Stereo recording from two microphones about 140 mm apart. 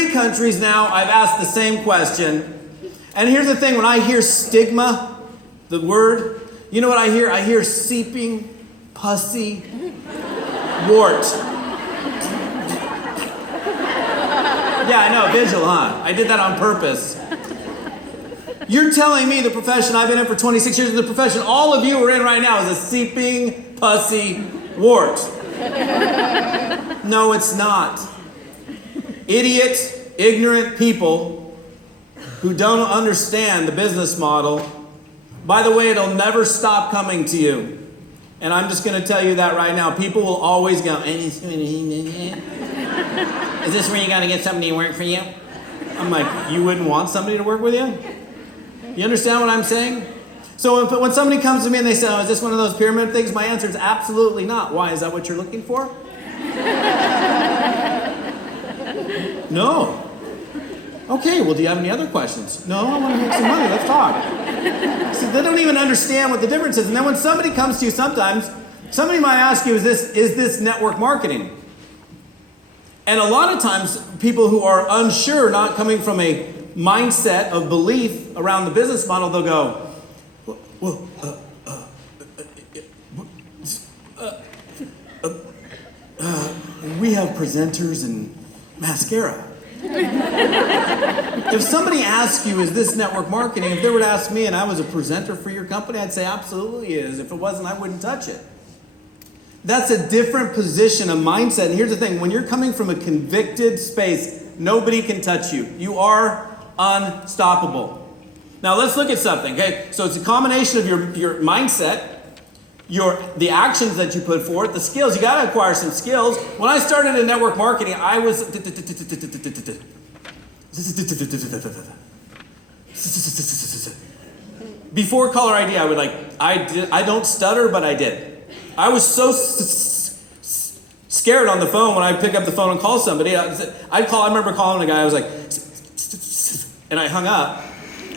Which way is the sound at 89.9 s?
10° right (ahead or behind).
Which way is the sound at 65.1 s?
30° right (ahead or behind).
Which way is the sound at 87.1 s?
30° right (ahead or behind).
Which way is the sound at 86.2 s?
30° right (ahead or behind).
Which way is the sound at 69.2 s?
30° right (ahead or behind).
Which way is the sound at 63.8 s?
30° right (ahead or behind).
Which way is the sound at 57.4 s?
15° right (ahead or behind).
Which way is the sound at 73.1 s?
30° right (ahead or behind).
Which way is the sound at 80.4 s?
30° right (ahead or behind).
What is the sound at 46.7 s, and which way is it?
A man's voice, 30° right (ahead or behind).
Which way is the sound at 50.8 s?
30° right (ahead or behind).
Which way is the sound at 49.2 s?
30° right (ahead or behind).